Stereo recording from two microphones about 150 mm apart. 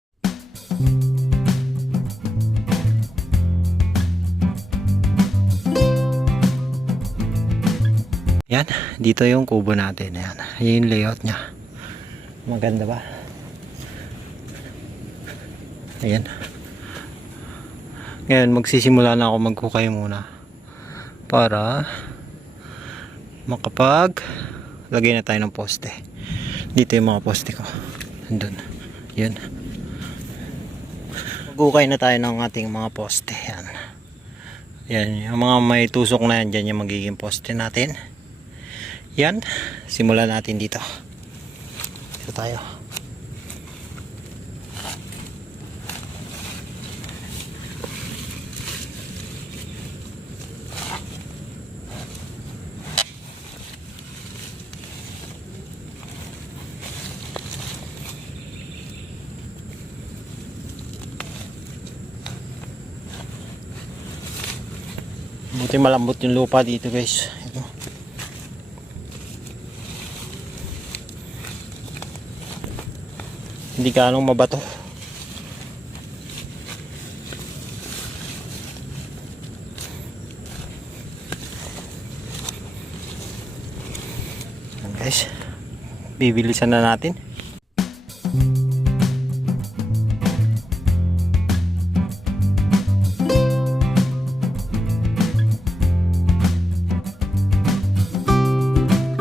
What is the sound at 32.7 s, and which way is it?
Speech, 10° left (ahead or behind).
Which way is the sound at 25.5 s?
15° left (ahead or behind).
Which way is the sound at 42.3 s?
30° right (ahead or behind).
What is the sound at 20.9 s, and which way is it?
Speech, 20° left (ahead or behind).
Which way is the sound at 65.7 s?
5° right (ahead or behind).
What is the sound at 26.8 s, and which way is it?
Speech, 30° right (ahead or behind).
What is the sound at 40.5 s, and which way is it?
Speech, centre (ahead or behind).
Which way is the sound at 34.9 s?
Centre (ahead or behind).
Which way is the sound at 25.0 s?
10° right (ahead or behind).